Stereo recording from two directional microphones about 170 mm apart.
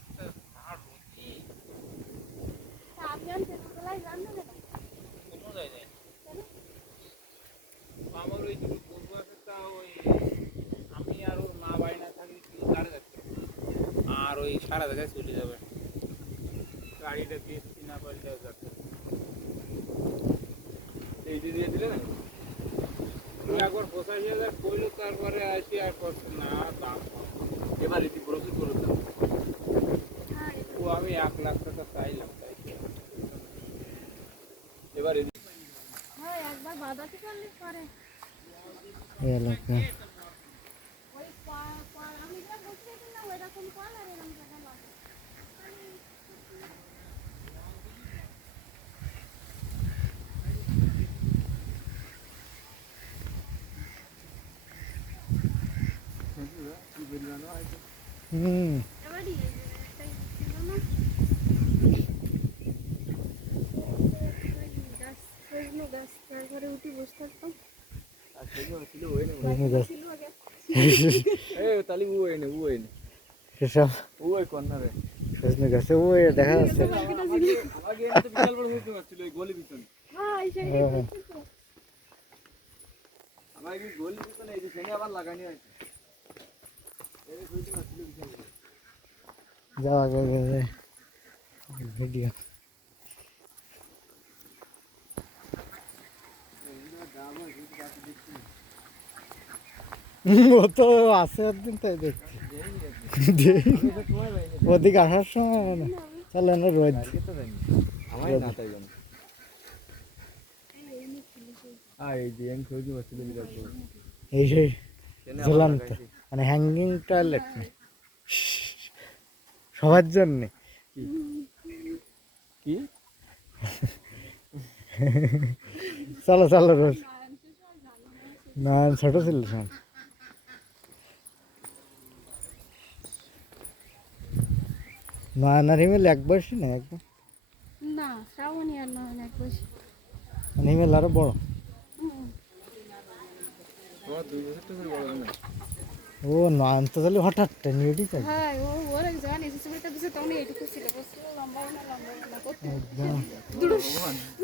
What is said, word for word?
आप जानते हो तो लाइक जानते हो কোনো যায় যায় আমার ওই দুটো বন্ধু আছে তা ওই আমি আর ওর মা বাড়ি না থাকি গাড়ি যাচ্ছে আর ওই সারা জায়গায় চলে যাবে গাড়িটা বেশি না পারলে যাচ্ছে এই দিয়ে দিলে না একবার পঁচাশি হাজার কইলো তারপরে আসি আর করছে না দাম এবার এটি প্রসেস করে দাও ও আমি এক লাখ টাকা চাইলাম তাই এবার হ্যাঁ একবার বাদাতি করলে পারে এই এলাকা ওই পার আমি যা বলছিলাম না এরকম পাল আর এরকম টাকা লাগে হুম এবারে এইটাই ছিল না গাছ ওইগুলো গাছ তারপরে উঠে বসে থাকতাম আর সেগুলো ছিল ওই না ছিল আগে এই তালি ওই না ওই না সেসব ওই কর্নারে সজনে গাছে ওই দেখা যাচ্ছে আগে এত বিশাল বড় হইতে পারছিল এই গলি ভিতরে হ্যাঁ এই সেই আমার এই গলি ভিতরে এই যে সেনে আবার লাগানি আছে যাওয়া যাবে ভিডিও ও তো আছে একদিন তাই দেখছি ওদিকে আসার সময় না চলে না রোদ এই সেই ঝুলন্ত মানে হ্যাঙ্গিং টয়লেট নেই সবার জন্য কি চলো চলো রোজ না ছোট ছিল সব না না হিমেল এক বয়সী না একদম না শ্রাবণী আর না এক বয়সী মানে হিমেল আরো বড় ও নয়ন তো তাহলে হঠাৎ নিয়েটি তাই হ্যাঁ ও ওর এক জানি এসে তো দিছে তখন এইটুকু ছিল বসলো লম্বা না লম্বা না কত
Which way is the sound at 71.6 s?
70° right (ahead or behind).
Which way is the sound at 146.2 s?
40° left (ahead or behind).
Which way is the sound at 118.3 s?
30° left (ahead or behind).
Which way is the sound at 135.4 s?
45° left (ahead or behind).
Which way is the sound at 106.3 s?
50° left (ahead or behind).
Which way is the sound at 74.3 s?
35° right (ahead or behind).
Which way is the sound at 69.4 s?
40° left (ahead or behind).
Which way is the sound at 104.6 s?
45° left (ahead or behind).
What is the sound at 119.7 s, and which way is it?
Speech, 20° left (ahead or behind).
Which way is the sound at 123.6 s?
30° left (ahead or behind).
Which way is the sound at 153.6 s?
60° left (ahead or behind).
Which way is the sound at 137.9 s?
55° left (ahead or behind).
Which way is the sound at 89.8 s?
40° left (ahead or behind).